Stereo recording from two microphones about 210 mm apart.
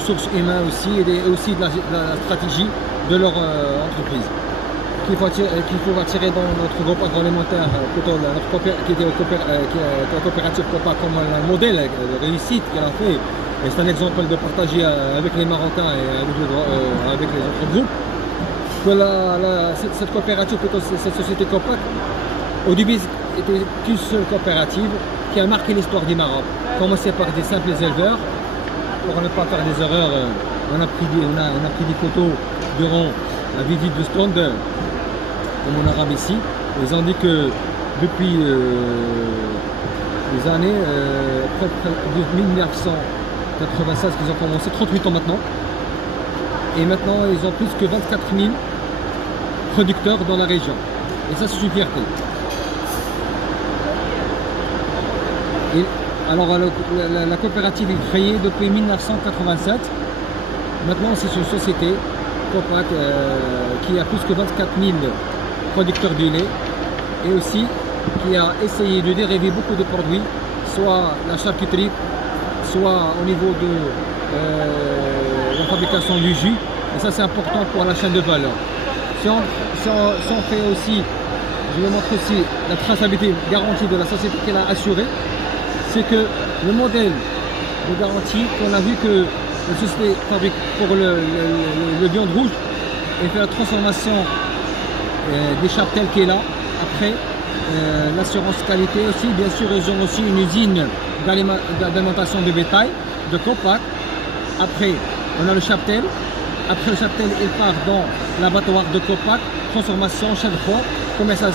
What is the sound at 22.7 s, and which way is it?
Speech, 30° left (ahead or behind).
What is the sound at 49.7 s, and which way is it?
Speech, 25° left (ahead or behind).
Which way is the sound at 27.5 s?
25° left (ahead or behind).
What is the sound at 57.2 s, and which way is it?
Speech, 25° left (ahead or behind).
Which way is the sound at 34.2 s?
25° left (ahead or behind).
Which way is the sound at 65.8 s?
25° left (ahead or behind).